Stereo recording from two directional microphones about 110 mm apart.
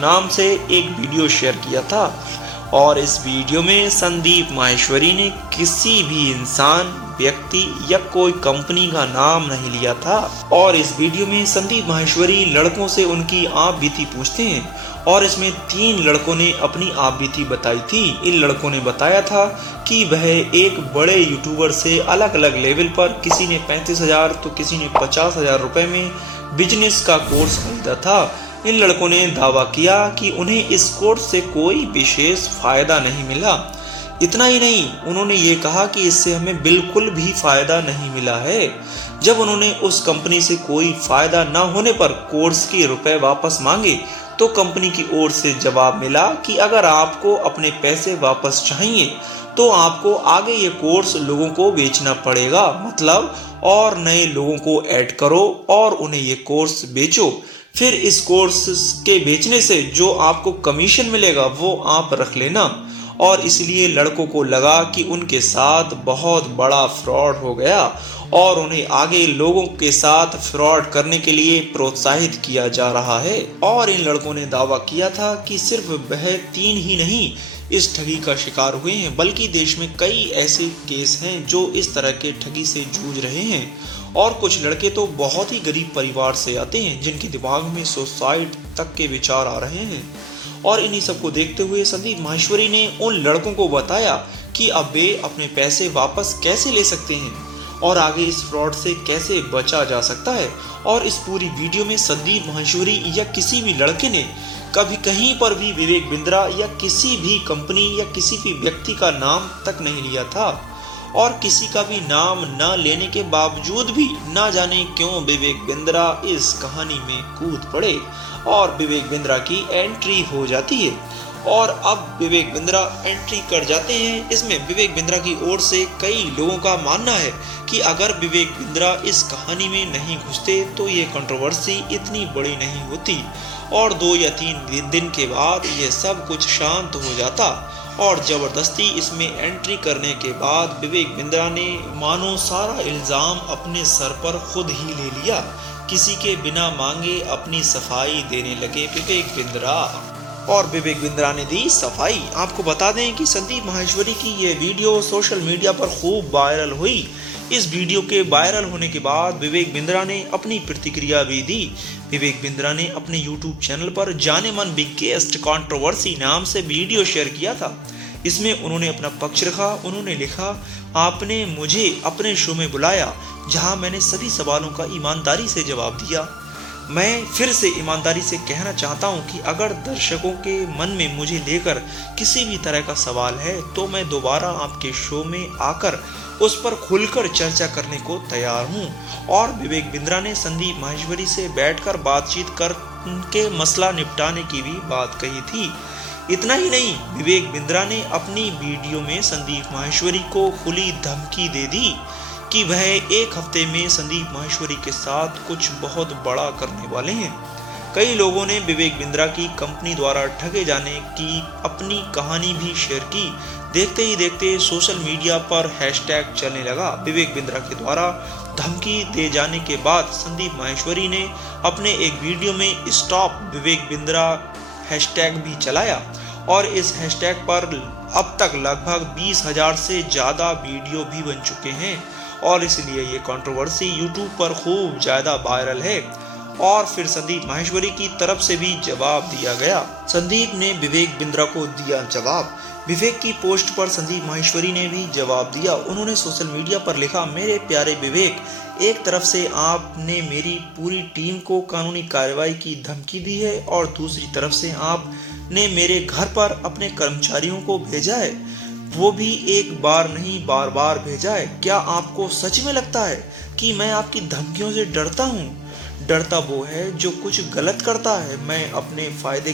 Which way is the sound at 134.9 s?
55° right (ahead or behind).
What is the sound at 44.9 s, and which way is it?
Speech, 25° right (ahead or behind).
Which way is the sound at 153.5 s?
10° right (ahead or behind).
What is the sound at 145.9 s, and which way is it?
Speech, 50° right (ahead or behind).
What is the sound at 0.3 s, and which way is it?
A man's voice, 20° right (ahead or behind).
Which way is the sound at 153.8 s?
25° right (ahead or behind).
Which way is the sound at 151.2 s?
Centre (ahead or behind).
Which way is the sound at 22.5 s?
30° right (ahead or behind).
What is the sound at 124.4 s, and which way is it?
A man's voice, 60° right (ahead or behind).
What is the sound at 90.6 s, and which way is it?
A man's voice, 35° right (ahead or behind).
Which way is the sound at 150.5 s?
15° right (ahead or behind).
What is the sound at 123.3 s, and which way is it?
Speech, 60° right (ahead or behind).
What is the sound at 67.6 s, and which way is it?
A man's voice, 40° right (ahead or behind).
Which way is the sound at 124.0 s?
80° right.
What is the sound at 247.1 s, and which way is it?
Music, 25° right (ahead or behind).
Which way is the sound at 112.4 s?
40° right (ahead or behind).